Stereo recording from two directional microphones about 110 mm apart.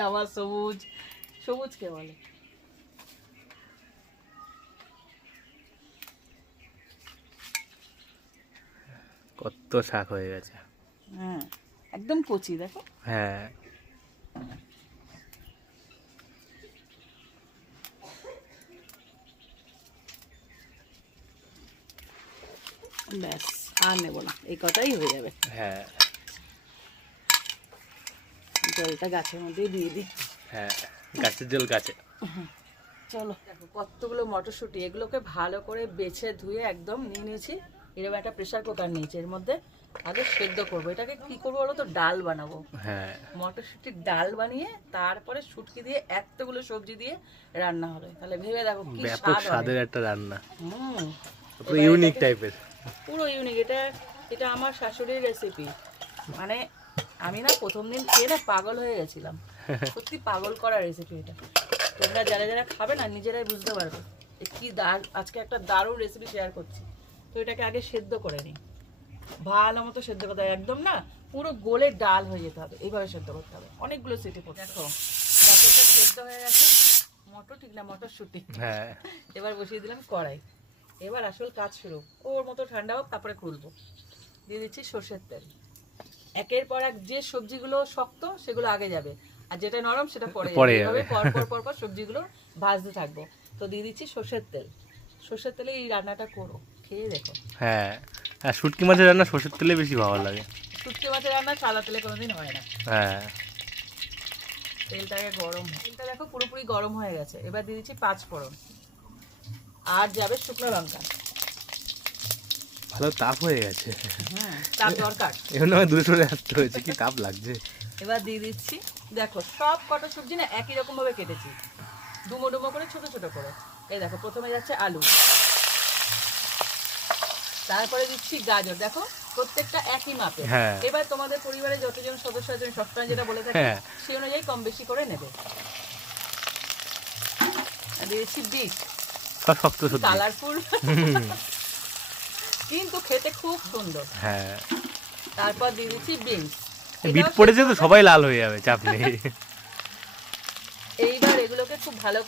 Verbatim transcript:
আবার সবুজ সবুজ কে বলে কত শাক হয়ে গেছে হ্যাঁ একদম কচি দেখো হ্যাঁ ব্যাস আর নেব না এই কথাই হয়ে যাবে হ্যাঁ জলটা গাছের মধ্যে দিয়ে দিই হ্যাঁ গাছের জল গাছে চলো দেখো কতগুলো মটরশুঁটি এগুলোকে ভালো করে বেছে ধুয়ে একদম নিয়ে নিয়েছি এরকম একটা প্রেসার কুকার নিয়েছি এর মধ্যে আগে সেদ্ধ করবো এটাকে কি করবো বলো তো ডাল বানাবো হ্যাঁ মটরশুঁটির ডাল বানিয়ে তারপরে শুটকি দিয়ে এতগুলো সবজি দিয়ে রান্না হবে তাহলে ভেবে দেখো কি স্বাদের একটা রান্না হুম পুরো ইউনিক টাইপের পুরো ইউনিক এটা এটা আমার শাশুড়ির রেসিপি মানে আমি না প্রথম দিন খেয়ে না পাগল হয়ে গেছিলাম সত্যি পাগল করা রেসিপি এটা তোমরা যারা যারা খাবে না নিজেরাই বুঝতে পারবে কি দারুণ আজকে একটা দারুণ রেসিপি শেয়ার করছি তো এটাকে আগে সেদ্ধ করে নিই ভালো মতো সেদ্ধ করতে হবে একদম না পুরো গোলে ডাল হয়ে যেতে হবে এইভাবে সেদ্ধ করতে হবে অনেকগুলো সিটি পড়ে দেখো মটরটা সেদ্ধ হয়ে গেছে মটর ঠিক না মটরশুঁটি হ্যাঁ এবার বসিয়ে দিলাম কড়াই এবার আসল কাজ শুরু ওর মতো ঠান্ডা হোক তারপরে খুলবো দিয়ে দিচ্ছি সর্ষের তেল একের পর এক যে সবজিগুলো শক্ত সেগুলো আগে যাবে আর যেটা নরম সেটা পরে যাবে পর পর পর পর সবজিগুলো ভাজতে থাকবো তো দিয়ে দিচ্ছি সর্ষের তেল সর্ষের তেলে এই রান্নাটা করো খেয়ে দেখো হ্যাঁ আর শুটকি মাছের রান্না সর্ষের তেলে বেশি ভালো লাগে শুটকি মাছের রান্না সাদা তেলে কোনোদিন হয় না হ্যাঁ তেলটাকে গরম তেলটা দেখো পুরোপুরি গরম হয়ে গেছে এবার দিয়ে দিচ্ছি পাঁচ ফোড়ন আর যাবে শুকনো লঙ্কা ভালো তাপ হয়ে গেছে হ্যাঁ তাপ দরকার এখানে আমি দূরে সরে আসতে হয়েছে কি তাপ লাগছে এবার দিয়ে দিচ্ছি দেখো সব কটা সবজি না একই রকম ভাবে কেটেছি ডুমো ডুমো করে ছোট ছোট করে এই দেখো প্রথমে যাচ্ছে আলু তারপরে দিচ্ছি গাজর দেখো প্রত্যেকটা একই মাপে এবার তোমাদের পরিবারে যতজন সদস্য আছে সবসময় যেটা বলে থাকি সেই অনুযায়ী কম বেশি করে নেবে আর দিচ্ছি বিট সব শক্ত সবজি কালারফুল কিন্তু খেতে খুব সুন্দর হ্যাঁ তারপর দিয়ে দিচ্ছি বিনস বিট পড়েছে তো সবাই লাল হয়ে যাবে চাপ নেই এইবার এগুলোকে খুব ভালো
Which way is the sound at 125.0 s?
15° right (ahead or behind).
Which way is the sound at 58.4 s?
40° left (ahead or behind).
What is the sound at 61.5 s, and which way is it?
Dishes, 10° right (ahead or behind).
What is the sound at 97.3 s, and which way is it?
Speech, 10° right (ahead or behind).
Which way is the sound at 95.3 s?
60° left (ahead or behind).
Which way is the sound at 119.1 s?
25° left (ahead or behind).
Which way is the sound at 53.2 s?
90° left.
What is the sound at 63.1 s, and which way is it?
A woman's voice, 40° left (ahead or behind).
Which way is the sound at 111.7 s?
25° right (ahead or behind).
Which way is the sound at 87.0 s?
50° left (ahead or behind).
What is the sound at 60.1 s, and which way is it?
Speech, 30° left (ahead or behind).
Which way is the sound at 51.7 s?
25° right (ahead or behind).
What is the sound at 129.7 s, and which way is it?
Sizzle, 45° left (ahead or behind).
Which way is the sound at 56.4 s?
20° left (ahead or behind).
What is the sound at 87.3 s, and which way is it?
Speech, 35° left (ahead or behind).